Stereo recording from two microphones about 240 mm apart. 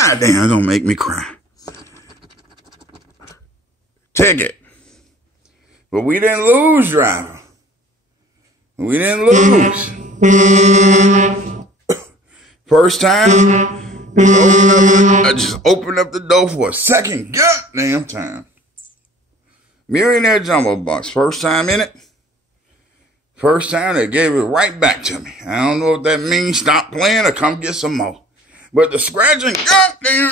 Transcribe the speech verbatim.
God damn, don't make me cry. Ticket. But we didn't lose, driver. We didn't lose. First time, just opened up the, I just opened up the door for a second goddamn time. Millionaire Jumbo Box. First time in it. First time they gave it right back to me. I don't know what that means. Stop playing or come get some more. But the scratching goddamn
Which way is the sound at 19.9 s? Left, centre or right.
Centre.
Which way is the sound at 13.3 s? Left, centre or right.
Right.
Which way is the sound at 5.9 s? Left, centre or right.
Centre.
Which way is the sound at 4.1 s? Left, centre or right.
Centre.